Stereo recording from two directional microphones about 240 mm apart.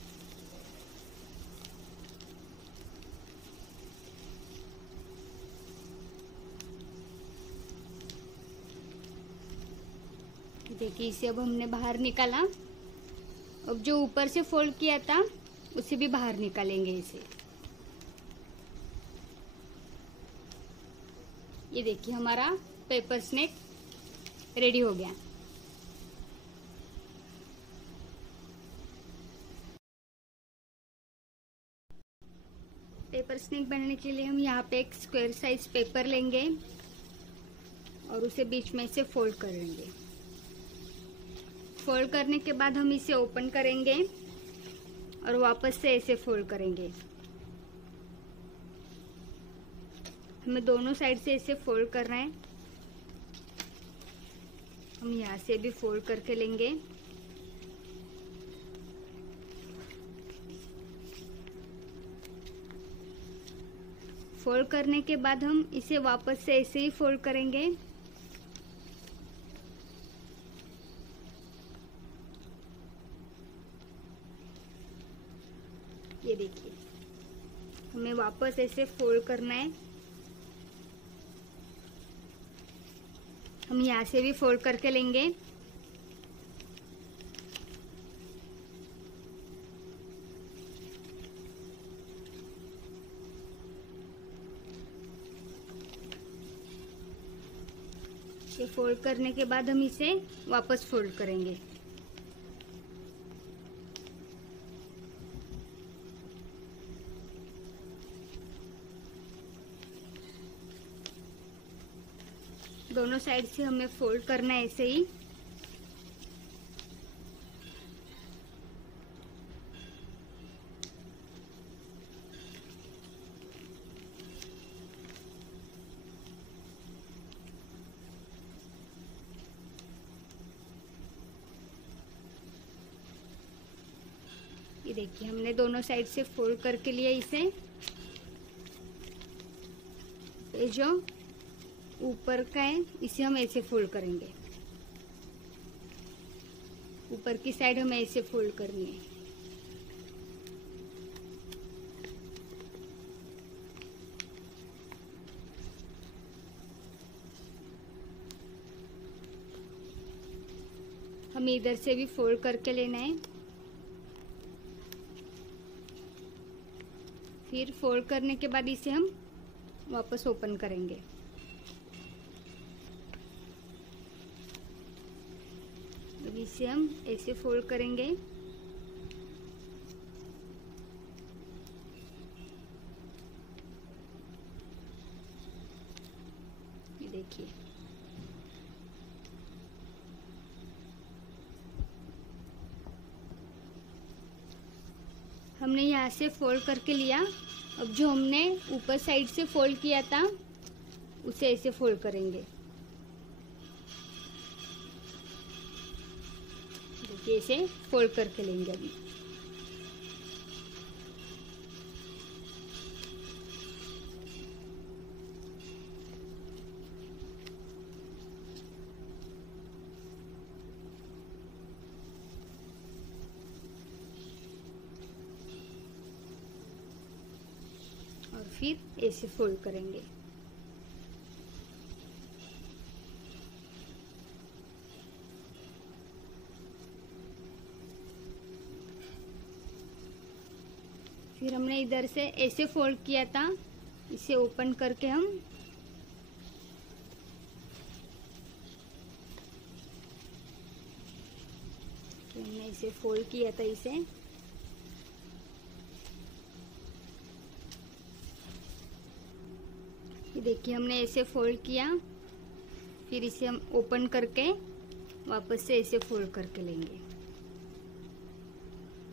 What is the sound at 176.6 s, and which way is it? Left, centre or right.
A woman's voice, right.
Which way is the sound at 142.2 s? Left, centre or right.
Right.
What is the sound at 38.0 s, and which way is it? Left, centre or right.
A woman's voice, right.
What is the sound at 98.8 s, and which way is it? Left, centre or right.
A woman's voice, right.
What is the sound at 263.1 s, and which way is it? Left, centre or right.
A woman's voice, right.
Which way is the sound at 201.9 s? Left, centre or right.
Right.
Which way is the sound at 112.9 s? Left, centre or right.
Right.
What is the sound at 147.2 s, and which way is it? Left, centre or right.
A woman's voice, right.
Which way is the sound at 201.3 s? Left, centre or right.
Right.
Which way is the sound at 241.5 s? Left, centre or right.
Right.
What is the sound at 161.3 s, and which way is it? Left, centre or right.
A woman's voice, right.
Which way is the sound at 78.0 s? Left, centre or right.
Right.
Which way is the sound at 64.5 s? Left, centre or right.
Right.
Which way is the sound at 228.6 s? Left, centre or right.
Right.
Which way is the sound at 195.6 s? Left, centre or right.
Right.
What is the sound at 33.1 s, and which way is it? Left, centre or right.
A woman's voice, right.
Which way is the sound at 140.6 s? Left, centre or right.
Right.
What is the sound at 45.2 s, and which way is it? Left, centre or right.
A woman's voice, right.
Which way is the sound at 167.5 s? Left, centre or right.
Right.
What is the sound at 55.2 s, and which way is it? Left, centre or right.
A woman's voice, right.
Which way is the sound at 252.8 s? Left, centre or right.
Right.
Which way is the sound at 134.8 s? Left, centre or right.
Right.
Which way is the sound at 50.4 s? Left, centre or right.
Right.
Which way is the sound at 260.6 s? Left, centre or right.
Right.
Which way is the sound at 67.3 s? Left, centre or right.
Right.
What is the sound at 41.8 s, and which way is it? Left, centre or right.
A woman's voice, right.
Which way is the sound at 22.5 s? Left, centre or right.
Centre.